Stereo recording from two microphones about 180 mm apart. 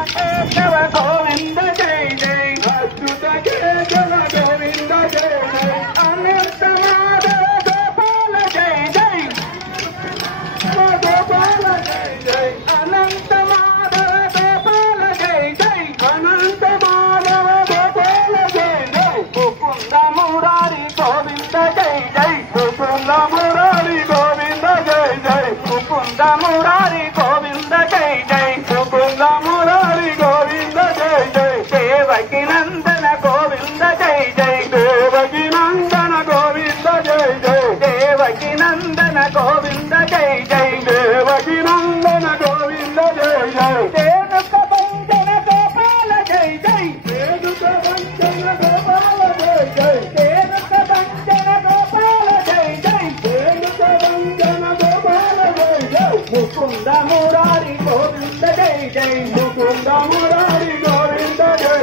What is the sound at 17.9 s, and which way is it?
Run, 50° right (ahead or behind).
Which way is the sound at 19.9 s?
30° right (ahead or behind).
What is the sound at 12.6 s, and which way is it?
Music, 60° right (ahead or behind).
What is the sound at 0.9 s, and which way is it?
Music, 30° right (ahead or behind).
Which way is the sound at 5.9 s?
65° right (ahead or behind).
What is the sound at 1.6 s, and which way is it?
Music, 55° right (ahead or behind).